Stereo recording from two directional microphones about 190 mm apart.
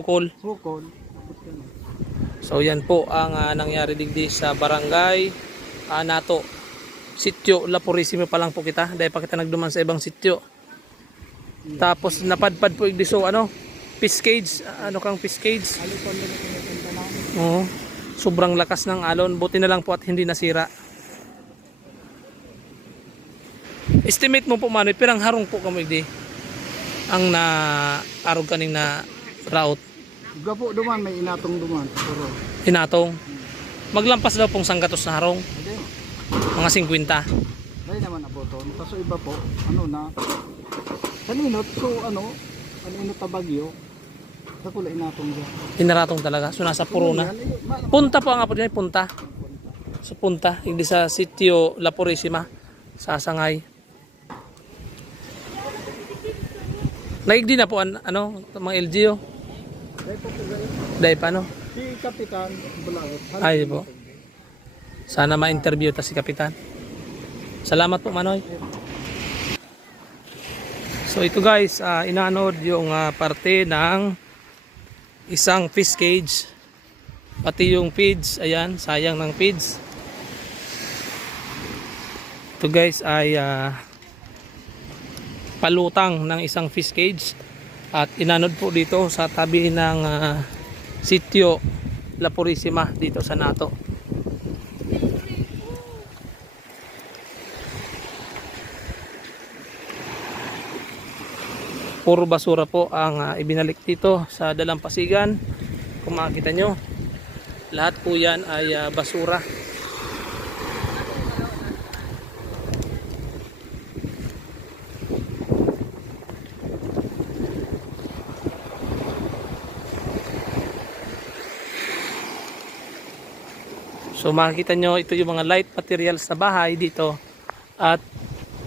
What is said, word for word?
Bukol. Bukol. So yan po ang uh, nangyari digdi sa barangay uh, Nato. Sitio La Purisima pa lang po kita. Dahil pa kita nagduman sa ibang sitio. Tapos napadpad po igdi so ano, fish cage. Uh, ano kang fish cage? Oo. Sobrang lakas ng alon. Buti na lang po at hindi nasira. Estimate mo po Manoy, pirang harong po kamo igdi ang na arog kaning na route. Gapo duman, may inatong duman. Pero inatong? Maglampas daw pong sanggatos na harong? Hindi. Mga singkwenta? Hindi naman aboton. Kaso iba po, ano na, kaninot, so ano, kaninot na bagyo, kakula inatong dyan. Inaratong talaga? So nasa puro na? Punta po ang apo dyan, punta. So punta, hindi sa sitio La Purisima, sa Sangay. Naigdi na po, an, ano, mga L G O? Dahil pa no? Si Kapitan Bulaot. Ay po. Sana ma-interview ta si Kapitan. Salamat po Manoy. So ito guys, uh, inaanod yung uh, parte ng isang fish cage. Pati yung feeds, ayan, sayang ng feeds. Ito guys ay uh, palutang ng isang fish cage. At inanod po dito sa tabi ng uh, sitio La Purisima dito sa Nato. Puro basura po ang uh, ibinalik dito sa dalampasigan. Kung makikita nyo, lahat po yan ay uh, basura. So makikita nyo, ito yung mga light materials sa bahay dito. At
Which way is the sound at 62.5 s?
55° left (ahead or behind).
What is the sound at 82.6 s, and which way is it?
Speech, 10° left (ahead or behind).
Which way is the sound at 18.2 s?
15° left (ahead or behind).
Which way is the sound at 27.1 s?
20° left (ahead or behind).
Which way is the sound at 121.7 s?
60° left (ahead or behind).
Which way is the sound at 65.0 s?
20° left (ahead or behind).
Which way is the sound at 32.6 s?
20° left (ahead or behind).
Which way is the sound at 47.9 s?
25° left (ahead or behind).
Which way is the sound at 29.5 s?
25° left (ahead or behind).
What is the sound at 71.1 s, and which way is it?
Speech, 5° left (ahead or behind).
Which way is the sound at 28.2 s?
10° left (ahead or behind).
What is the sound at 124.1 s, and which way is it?
Speech, 10° left (ahead or behind).